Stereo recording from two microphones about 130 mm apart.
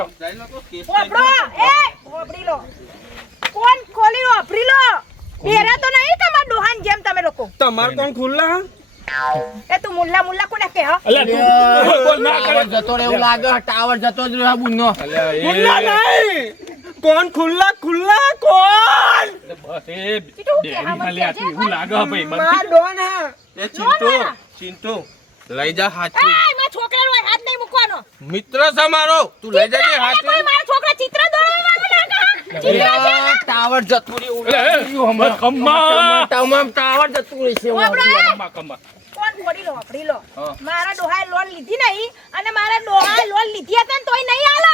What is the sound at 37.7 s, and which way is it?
A child's voice, 15° right (ahead or behind).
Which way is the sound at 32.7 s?
45° left (ahead or behind).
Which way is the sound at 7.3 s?
30° left (ahead or behind).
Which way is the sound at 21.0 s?
Centre (ahead or behind).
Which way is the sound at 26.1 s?
40° left (ahead or behind).